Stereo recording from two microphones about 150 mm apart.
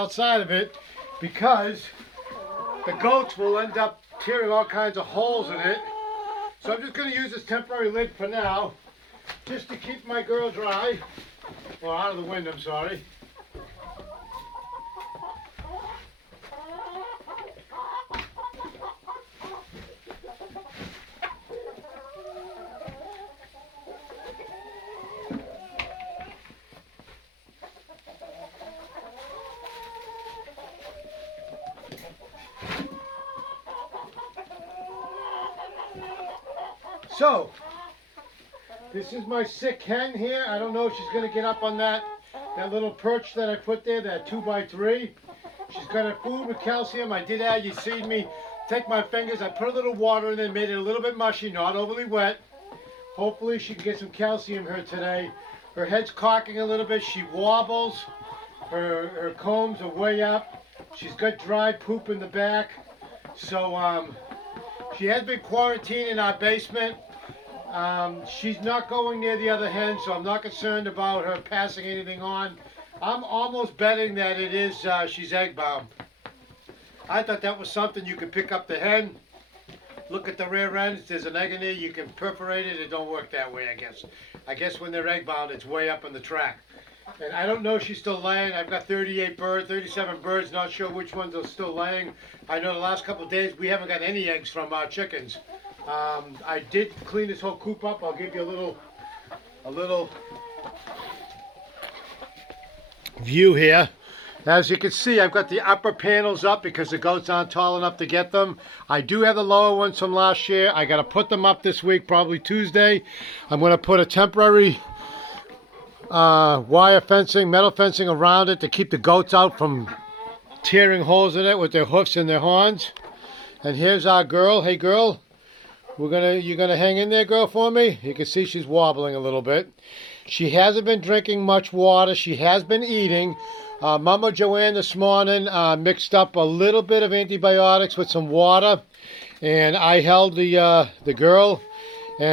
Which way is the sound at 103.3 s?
90° right.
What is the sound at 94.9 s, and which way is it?
Speech, 25° right (ahead or behind).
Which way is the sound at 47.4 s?
20° right (ahead or behind).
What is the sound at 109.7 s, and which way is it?
A man's voice, 20° right (ahead or behind).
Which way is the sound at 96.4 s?
25° right (ahead or behind).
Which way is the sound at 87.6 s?
20° right (ahead or behind).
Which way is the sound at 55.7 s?
20° right (ahead or behind).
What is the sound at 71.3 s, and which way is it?
Speech, 25° right (ahead or behind).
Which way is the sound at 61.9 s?
5° right (ahead or behind).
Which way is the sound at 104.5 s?
15° right (ahead or behind).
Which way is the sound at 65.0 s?
25° right (ahead or behind).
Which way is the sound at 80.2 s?
25° right (ahead or behind).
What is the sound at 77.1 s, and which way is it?
Speech, 25° right (ahead or behind).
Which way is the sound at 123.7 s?
25° right (ahead or behind).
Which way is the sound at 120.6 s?
75° right (ahead or behind).